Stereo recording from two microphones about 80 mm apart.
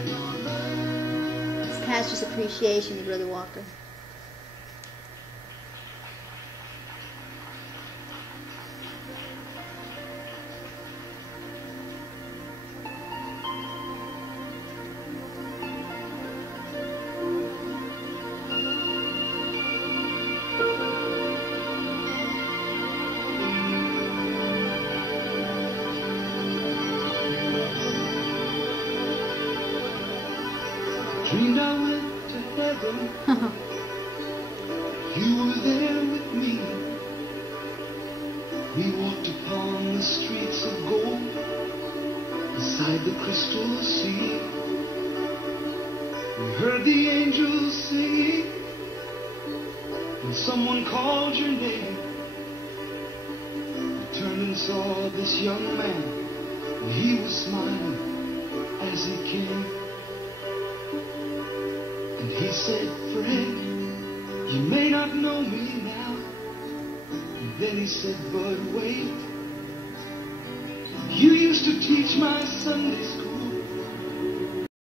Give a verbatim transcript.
It's Pastor's appreciation to Brother Walker. Dreamed I went to heaven. You were there with me. We walked upon the streets of gold beside the crystal sea. We heard the angels singing, and someone called your name. We turned and saw this young man, and he was smiling as he came. And he said, "Friend, you may not know me now." And then he said, "But wait, you used to teach my Sunday school."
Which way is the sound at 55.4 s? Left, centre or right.
Left.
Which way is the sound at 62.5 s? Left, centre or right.
Left.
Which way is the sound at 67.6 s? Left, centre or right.
Right.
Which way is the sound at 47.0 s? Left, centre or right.
Left.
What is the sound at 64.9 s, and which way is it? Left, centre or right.
Music, left.